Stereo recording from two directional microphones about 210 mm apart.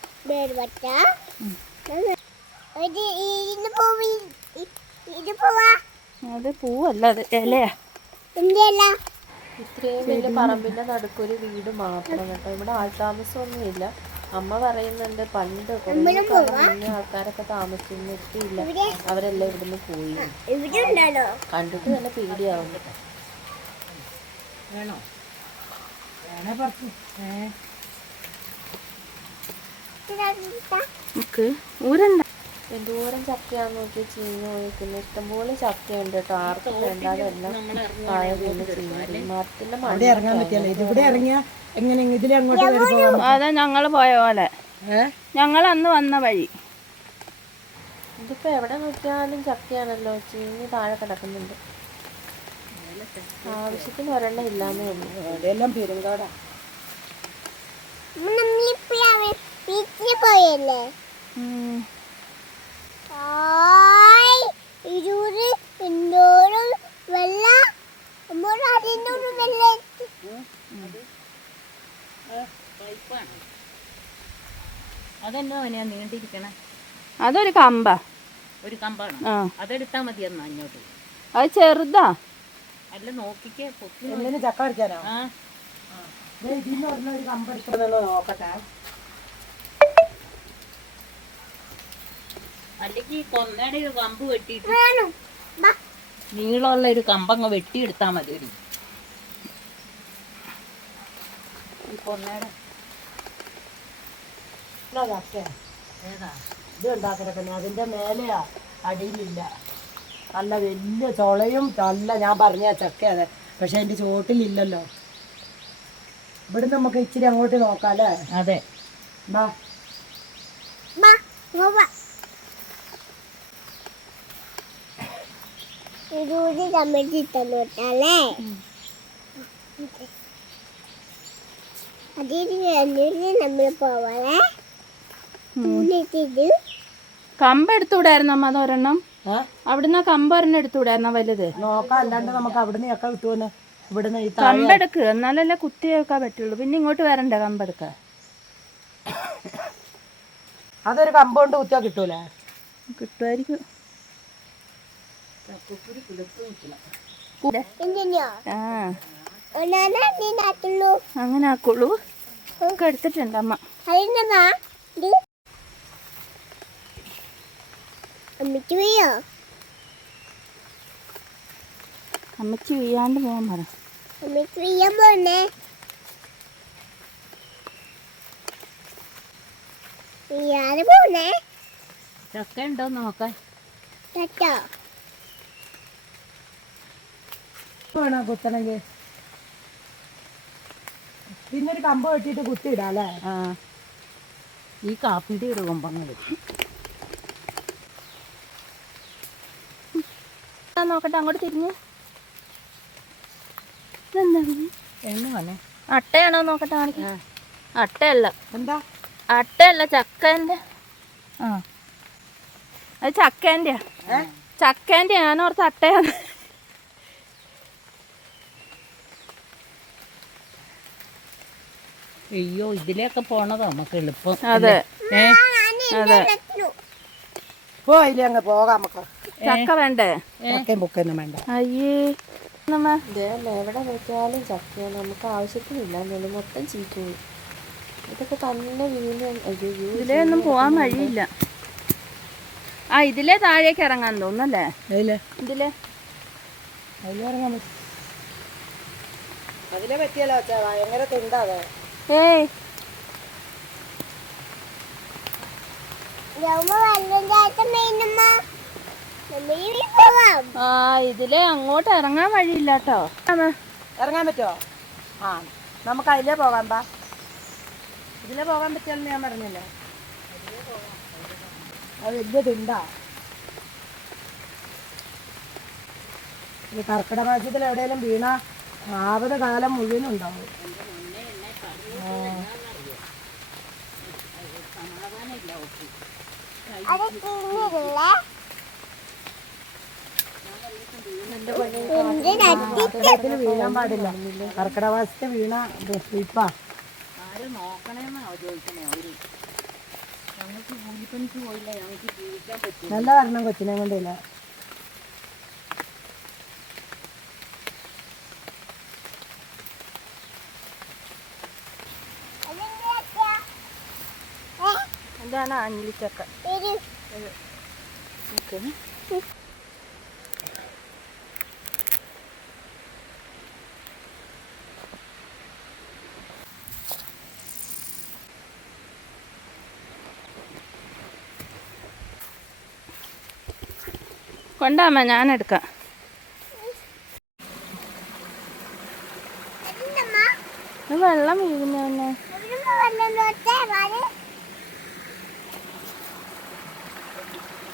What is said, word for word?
Ver baca. അത് പൂവല്ല, അത് ഇലയാ. ഇത്രയും വലിയ പറമ്പിന്റെ നടുക്കൊരു വീട് മാത്രം കേട്ടോ. ഇവിടെ ആൾതാമസമൊന്നും ഇല്ല. അമ്മ പറയുന്നുണ്ട് പണ്ട് കുറേ മുന്നേ ആൾക്കാരൊക്കെ താമസിച്ചില്ല, അവരെല്ലാം ഇവിടുന്ന് പോയി. കണ്ടിട്ട് തന്നെ പേടിയാവുന്നു. വേണോ എന്തോരം ചക്കയാന്ന് നോക്കി ചീഞ്ഞ് പോയിക്കുന്നു. ഇഷ്ടംപോലെ ചക്കയുണ്ട് കേട്ടോ. ആർക്കും വേണ്ടാതെ എല്ലാം താഴെ വീണ് ചീഞ്ഞു. മരത്തിന്റെ അതാ ഞങ്ങള് പോയ പോലെ, ഞങ്ങൾ അന്ന് വന്ന വഴി. ഇതിപ്പോ എവിടെ നോക്കിയാലും ചക്കയാണല്ലോ, ചീഞ്ഞ് താഴെ കിടക്കുന്നുണ്ട്. ആവശ്യത്തിന് ഒരെണ്ണം ഇല്ലാന്നേ ഉള്ളൂ. പെരുങ്കാടാ. അതെന്നോ അവനെയാ നീണ്ടിരിക്കണേ. അതൊരു കമ്പ, ഒരു കമ്പാണ്. അതെടുത്താ മതി. എന്നാ അങ്ങോട്ട് അത് ചെറുതാ. അല്ല നോക്കിക്കേ, ചക്ക പറിക്കാനോ? ഒരു കമ്പെടുത്തുള്ളത് നോക്കട്ടെ. അല്ലെങ്കിൽ കൊന്നയുടെ ഒരു കമ്പ് വെട്ടിയിട്ട് നീളമുള്ള ഒരു കമ്പങ്ങ് വെട്ടിയെടുത്താ മതി. ഒരു കൊന്നയുടെ ഏതാ ഇത് ഉണ്ടാക്കിടക്കുന്നത്? അതിന്റെ മേലെയാ, അടിയിലില്ല. നല്ല വലിയ ചുളയും നല്ല, ഞാൻ പറഞ്ഞ ചക്ക അതെ, പക്ഷെ അതിന്റെ ചോട്ടിലില്ലല്ലോ. ഇവിടെ നമുക്ക് ഇച്ചിരി അങ്ങോട്ട് നോക്കാം അല്ലേ? അതെ. കമ്പ് എടുത്തുകൂടായിരുന്നു അമ്മ അതൊരെണ്ണം? അവിടുന്ന് കമ്പ് ഒരെണ്ണം എടുത്തുകൂടായിരുന്ന വലുത്? നോക്കാം, അല്ലാണ്ട് നമുക്ക് അവിടുന്ന് ഒക്കെ കിട്ടുമെന്ന്. ഇവിടുന്ന് കമ്പെടുക്ക്, എന്നാലല്ലേ കുത്തി വെക്കാൻ പറ്റുള്ളൂ. പിന്നെ ഇങ്ങോട്ട് വരണ്ടേ കമ്പെടുക്ക? അതൊരു കമ്പ് കൊണ്ട് കുത്തിയാ കിട്ടൂലേ? കിട്ടുമായിരിക്കും. അങ്ങനെ ആക്കുള്ളൂ. ഒക്കെ എടുത്തിട്ടുണ്ട് അമ്മ. അമ്മച്ചി വീയാണ്ട് പോകാൻ പറ. ചക്ക ഉണ്ടോ നോക്കാൻ. വേണോ കുത്തണെങ്കിൽ പിന്നെ ഒരു കമ്പ് വെട്ടിയിട്ട് കുത്തിയിടാം അല്ലേ? ആ, ഈ കാപ്പിൻ്റെ ഒരു കൊമ്പങ്ങൾ നോക്കട്ടെ. അങ്ങോട്ട് തിരിഞ്ഞ് എന്താണ് അട്ടയാണോ നോക്കട്ടെ. കാണിക്ക. അട്ടയല്ല. എന്താ അട്ടയല്ല, ചക്കേൻ്റെ. ആ, അത് ചക്കേൻ്റെയാ. ചക്കേൻ്റെ ഞാനോർത്ത് അട്ടയാണ്. അയ്യോ, ഇതിലേക്ക് പോണത് നമുക്ക് എളുപ്പം. അതെ അതെ, പോയില്ലേ അങ്ങ് പോകാം. നമുക്ക് ചക്ക വേണ്ടേ? ചക്കയും പൊക്കൊന്നും വേണ്ട. അയ്യേ, എവിടെ വെച്ചാലും ചക്ക നമുക്ക് ആവശ്യത്തിനില്ല. എന്നാലും മൊത്തം ചീറ്റുപോയി. ഇതൊക്കെ തന്നെ വീണ്. ഇതിലൊന്നും പോവാൻ വഴിയില്ല. ആ, ഇതിലെ താഴേക്ക് ഇറങ്ങാൻ തോന്നുന്നല്ലേ? ഇതിലെ അതിലിറങ്ങാൻ അതിലെ പറ്റിയല്ലോ. ഭയങ്കര തിണ്ടാതെ. ഏയ്, ആ, ഇതിലെ അങ്ങോട്ട് ഇറങ്ങാൻ വഴിയില്ല കേട്ടോ. ഇറങ്ങാൻ പറ്റുമോ? ആ, നമുക്ക് അതിലേ പോകാം. പാ, ഇതിലേ പോകാൻ പറ്റുമെന്ന് ഞാൻ പറഞ്ഞില്ല. അത് വലിയ തിണ്ടാ. ഈ കർക്കിടക മാസത്തിൽ എവിടെയെങ്കിലും വീണ ആവത് കാലം മുഴുവനും ഉണ്ടാവും. വീഴാൻ പാടില്ല. കർക്കിടക മാസത്തിൽ വീണ ഇപ്പാ ആരും നോക്കണേന്നാ ചോദിക്കണേ. അവര് ഞങ്ങൾക്ക് കൂലിപ്പണിക്ക് പോയില്ല, ഞങ്ങൾക്ക് ജീവിക്കാൻ പറ്റില്ല. നല്ല കാരണം കൊച്ചിനെ കൊണ്ടില്ല. എന്താണ് അഞ്ഞിലിച്ചക്ക? കൊണ്ടാമ്മ, ഞാനെടുക്കാം. വെള്ളം വീഴുന്ന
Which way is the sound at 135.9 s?
35° right (ahead or behind).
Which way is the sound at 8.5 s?
20° right (ahead or behind).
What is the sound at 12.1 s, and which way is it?
Speech, 35° right (ahead or behind).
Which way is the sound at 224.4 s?
10° right (ahead or behind).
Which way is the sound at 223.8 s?
45° left (ahead or behind).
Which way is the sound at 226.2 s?
55° right (ahead or behind).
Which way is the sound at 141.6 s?
20° left (ahead or behind).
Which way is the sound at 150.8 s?
10° right (ahead or behind).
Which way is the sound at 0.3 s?
35° right (ahead or behind).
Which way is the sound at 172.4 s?
15° right (ahead or behind).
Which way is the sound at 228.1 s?
10° right (ahead or behind).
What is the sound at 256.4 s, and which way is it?
Child singing, 15° right (ahead or behind).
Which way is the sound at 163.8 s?
25° right (ahead or behind).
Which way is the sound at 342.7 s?
5° right (ahead or behind).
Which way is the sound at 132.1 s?
30° right (ahead or behind).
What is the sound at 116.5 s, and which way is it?
Speech, 50° right (ahead or behind).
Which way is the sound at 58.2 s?
20° left (ahead or behind).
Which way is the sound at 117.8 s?
30° right (ahead or behind).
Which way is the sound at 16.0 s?
35° right (ahead or behind).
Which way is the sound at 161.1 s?
15° right (ahead or behind).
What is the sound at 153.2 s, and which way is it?
Speech, centre (ahead or behind).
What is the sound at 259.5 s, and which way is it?
A child's voice, 30° right (ahead or behind).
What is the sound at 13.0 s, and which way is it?
A child's voice, 15° right (ahead or behind).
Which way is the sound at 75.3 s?
20° left (ahead or behind).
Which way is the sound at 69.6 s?
15° left (ahead or behind).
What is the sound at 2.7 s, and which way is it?
Child singing, 20° right (ahead or behind).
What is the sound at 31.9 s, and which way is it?
Speech, centre (ahead or behind).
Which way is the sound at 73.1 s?
40° left (ahead or behind).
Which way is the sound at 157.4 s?
20° right (ahead or behind).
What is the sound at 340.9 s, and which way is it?
Cat, 5° left (ahead or behind).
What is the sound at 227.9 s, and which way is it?
Speech, 20° right (ahead or behind).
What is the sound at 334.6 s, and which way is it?
Speech, 10° right (ahead or behind).